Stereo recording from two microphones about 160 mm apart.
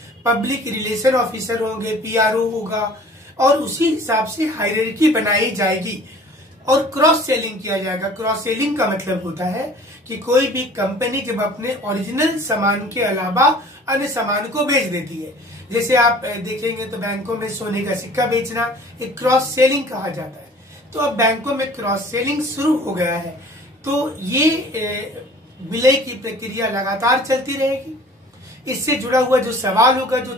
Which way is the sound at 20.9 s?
20° right (ahead or behind).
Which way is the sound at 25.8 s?
20° right (ahead or behind).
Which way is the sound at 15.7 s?
20° right (ahead or behind).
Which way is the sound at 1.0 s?
20° right (ahead or behind).